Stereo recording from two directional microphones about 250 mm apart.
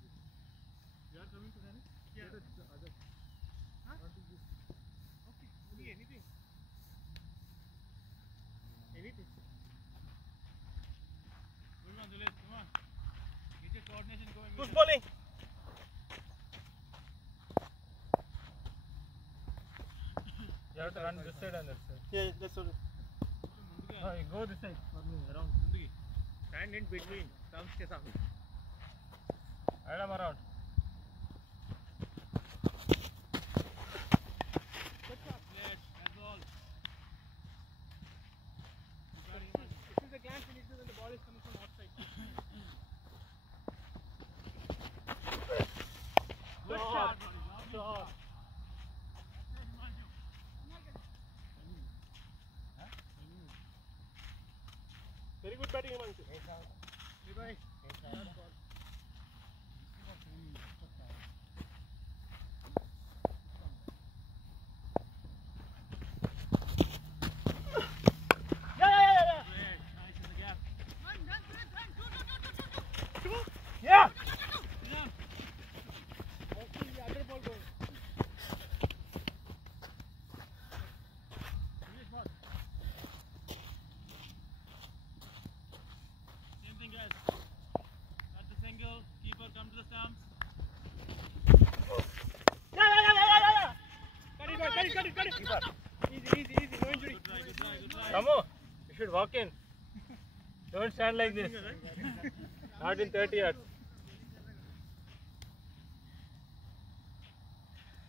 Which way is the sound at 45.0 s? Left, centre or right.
Centre.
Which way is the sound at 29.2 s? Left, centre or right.
Centre.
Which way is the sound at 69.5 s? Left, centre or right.
Centre.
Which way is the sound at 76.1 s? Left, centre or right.
Centre.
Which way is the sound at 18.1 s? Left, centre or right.
Centre.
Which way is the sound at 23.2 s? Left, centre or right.
Centre.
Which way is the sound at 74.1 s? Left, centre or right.
Centre.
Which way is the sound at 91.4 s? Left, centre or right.
Centre.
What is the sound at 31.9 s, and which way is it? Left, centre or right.
Walk, centre.